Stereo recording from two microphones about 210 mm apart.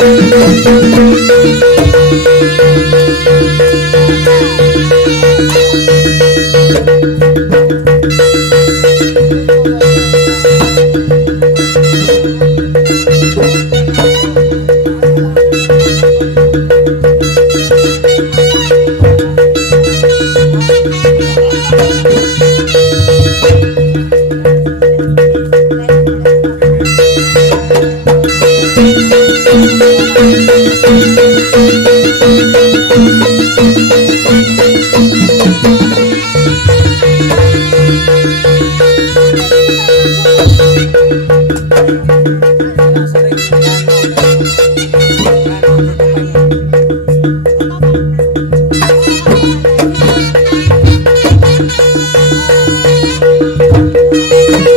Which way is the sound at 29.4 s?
50° right (ahead or behind).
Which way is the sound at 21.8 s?
50° right (ahead or behind).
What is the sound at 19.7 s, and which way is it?
Music, 50° right (ahead or behind).